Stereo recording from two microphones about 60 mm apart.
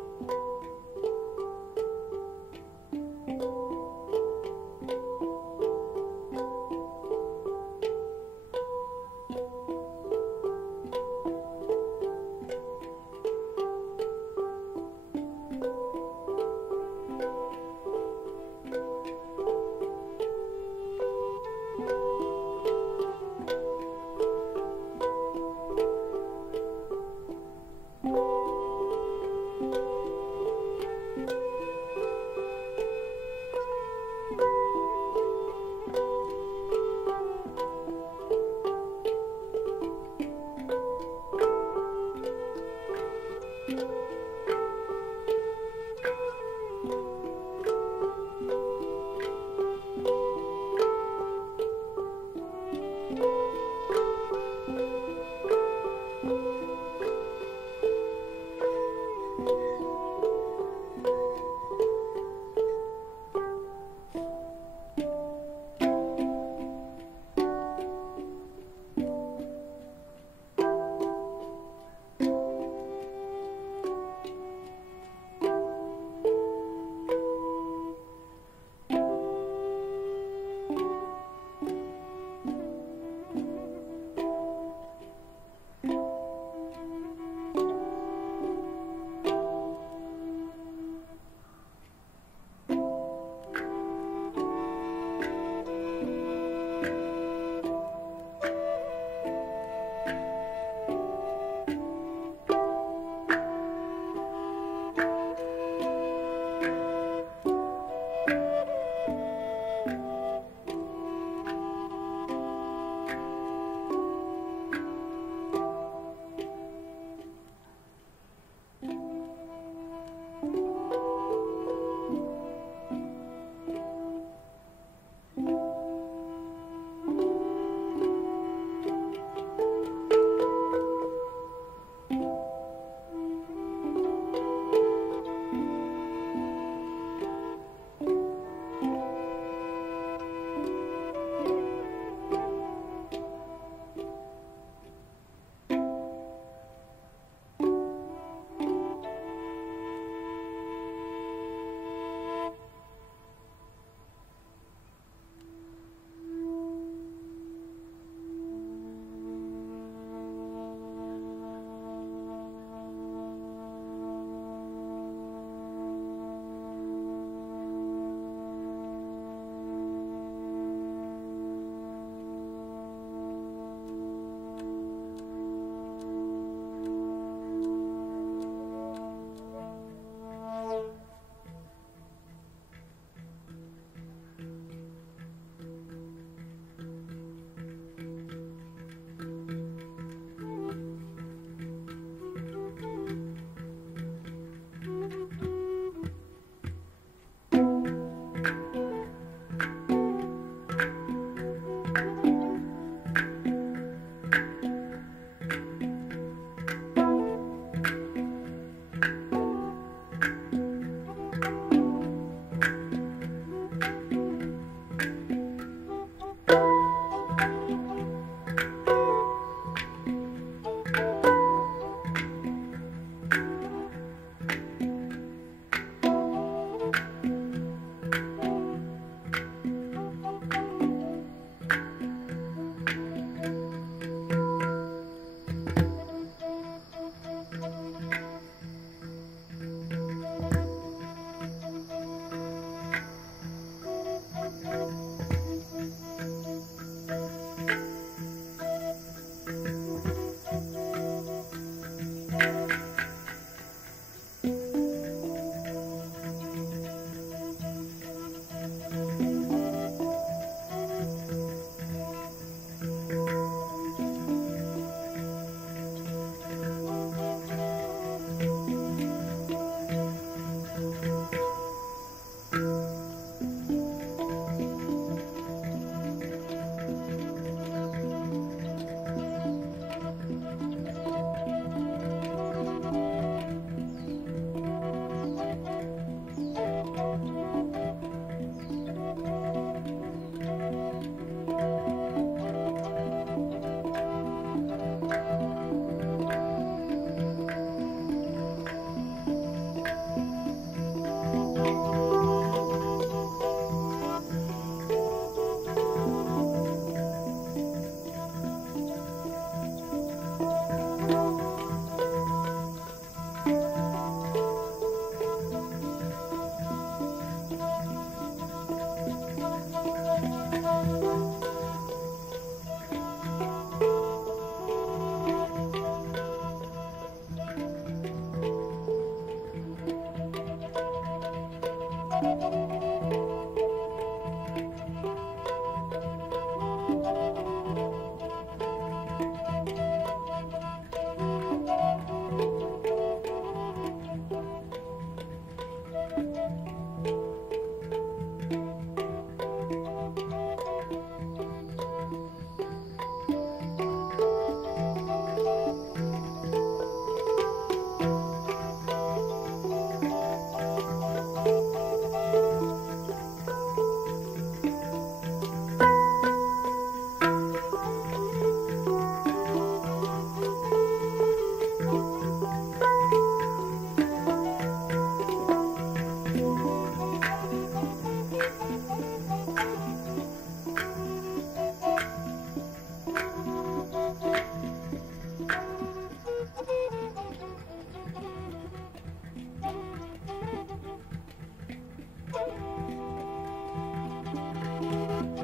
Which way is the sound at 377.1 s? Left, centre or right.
Centre.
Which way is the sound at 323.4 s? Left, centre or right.
Centre.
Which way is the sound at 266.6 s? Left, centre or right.
Centre.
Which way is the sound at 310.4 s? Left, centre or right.
Centre.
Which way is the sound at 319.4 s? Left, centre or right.
Centre.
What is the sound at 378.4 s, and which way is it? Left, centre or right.
Music, centre.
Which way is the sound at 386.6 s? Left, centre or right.
Centre.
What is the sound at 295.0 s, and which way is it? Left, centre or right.
Music, centre.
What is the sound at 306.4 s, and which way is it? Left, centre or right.
Cricket, centre.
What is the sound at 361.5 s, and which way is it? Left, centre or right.
Cricket, centre.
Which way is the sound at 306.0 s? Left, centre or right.
Centre.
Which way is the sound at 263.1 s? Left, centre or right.
Centre.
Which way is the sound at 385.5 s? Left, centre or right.
Centre.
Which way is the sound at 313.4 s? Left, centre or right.
Centre.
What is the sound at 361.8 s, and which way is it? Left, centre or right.
Music, centre.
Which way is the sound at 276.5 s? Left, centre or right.
Centre.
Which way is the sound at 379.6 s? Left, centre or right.
Centre.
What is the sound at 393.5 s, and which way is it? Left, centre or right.
Music, centre.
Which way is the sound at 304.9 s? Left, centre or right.
Centre.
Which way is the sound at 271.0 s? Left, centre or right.
Centre.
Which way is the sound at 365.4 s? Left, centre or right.
Centre.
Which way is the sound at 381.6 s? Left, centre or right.
Centre.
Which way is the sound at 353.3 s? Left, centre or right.
Centre.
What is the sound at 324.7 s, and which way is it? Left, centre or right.
Music, centre.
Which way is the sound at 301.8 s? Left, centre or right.
Centre.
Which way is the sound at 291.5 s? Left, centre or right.
Centre.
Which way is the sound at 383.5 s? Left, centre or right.
Centre.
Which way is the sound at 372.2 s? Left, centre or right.
Centre.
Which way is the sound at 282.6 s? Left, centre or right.
Centre.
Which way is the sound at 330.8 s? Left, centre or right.
Centre.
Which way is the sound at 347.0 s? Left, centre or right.
Centre.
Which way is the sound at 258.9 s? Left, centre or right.
Centre.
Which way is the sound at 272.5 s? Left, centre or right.
Centre.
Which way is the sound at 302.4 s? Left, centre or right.
Centre.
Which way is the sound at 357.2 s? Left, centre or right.
Centre.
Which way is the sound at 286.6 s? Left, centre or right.
Centre.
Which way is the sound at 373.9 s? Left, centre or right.
Centre.